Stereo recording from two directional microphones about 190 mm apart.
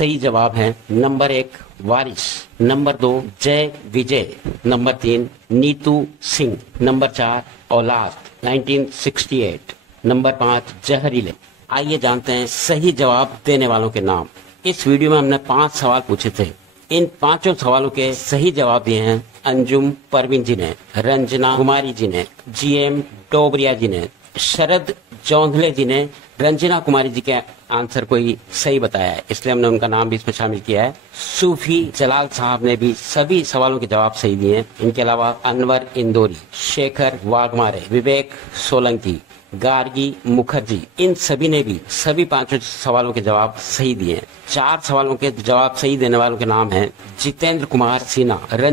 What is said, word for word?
सही जवाब है नंबर एक वारिस, नंबर दो जय विजय, नंबर तीन नीतू सिंह, नंबर चार औलाद नाइनटीन सिक्सटी एट, नंबर पाँच जहरीले। आइए जानते हैं सही जवाब देने वालों के नाम। इस वीडियो में हमने पांच सवाल पूछे थे। इन पांचों सवालों के सही जवाब दिए हैं अंजुम परवीन जी ने, रंजना कुमारी जी ने, जीएम डोबरिया जी ने, शरद जौंधले जी ने रंजना कुमारी जी के आंसर को ही सही बताया है, इसलिए हमने उनका नाम भी इसमें शामिल किया है। सूफी जलाल साहब ने भी सभी सवालों के जवाब सही दिए हैं। इनके अलावा अनवर इंदौरी, शेखर वाघमारे, विवेक सोलंकी, गार्गी मुखर्जी, इन सभी ने भी सभी पांचों सवालों के जवाब सही दिए हैं। चार सवालों के जवाब सही देने वालों के नाम हैं जितेंद्र कुमार सिन्हा,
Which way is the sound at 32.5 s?
25° right (ahead or behind).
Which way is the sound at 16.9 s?
30° right (ahead or behind).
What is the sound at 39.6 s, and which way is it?
A man's voice, 30° right (ahead or behind).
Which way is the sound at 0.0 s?
30° right (ahead or behind).